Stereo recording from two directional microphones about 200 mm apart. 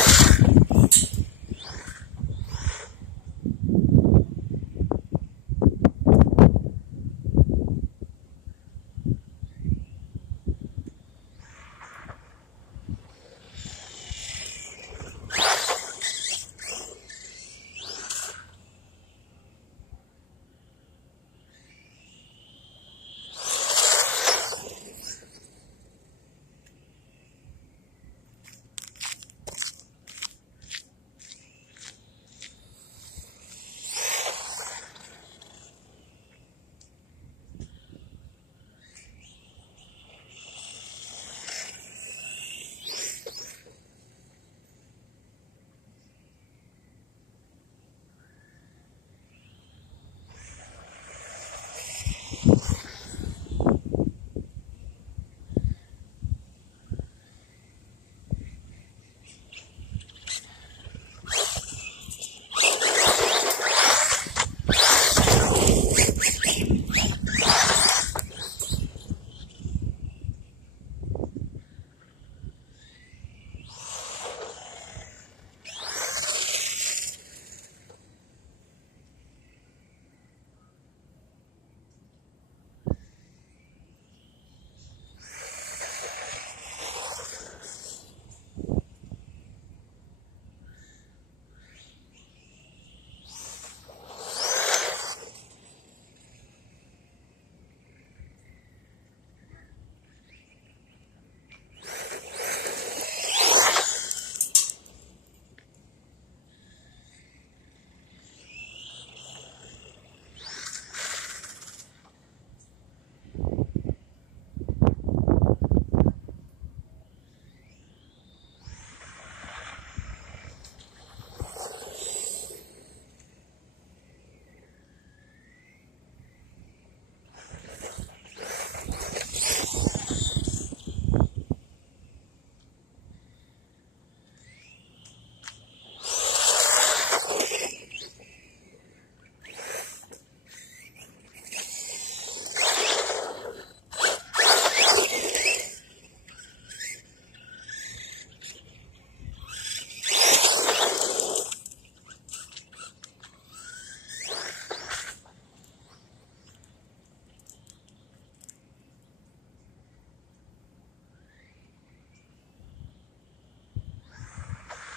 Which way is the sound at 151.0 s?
30° left (ahead or behind).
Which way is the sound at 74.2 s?
20° left (ahead or behind).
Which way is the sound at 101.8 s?
55° right (ahead or behind).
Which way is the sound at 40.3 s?
25° left (ahead or behind).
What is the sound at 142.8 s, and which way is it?
Zipper, 5° left (ahead or behind).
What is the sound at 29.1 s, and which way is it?
Crunch, 15° right (ahead or behind).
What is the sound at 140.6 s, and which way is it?
Rodents, 55° right (ahead or behind).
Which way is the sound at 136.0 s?
30° left (ahead or behind).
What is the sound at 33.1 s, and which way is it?
Zipper, 45° right (ahead or behind).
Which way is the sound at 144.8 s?
20° right (ahead or behind).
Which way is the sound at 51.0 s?
50° right (ahead or behind).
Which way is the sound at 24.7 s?
40° right (ahead or behind).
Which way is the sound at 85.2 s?
55° right (ahead or behind).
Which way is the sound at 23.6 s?
20° left (ahead or behind).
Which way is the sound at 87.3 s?
Centre (ahead or behind).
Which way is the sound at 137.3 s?
35° right (ahead or behind).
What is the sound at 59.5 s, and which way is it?
Wild animals, 30° left (ahead or behind).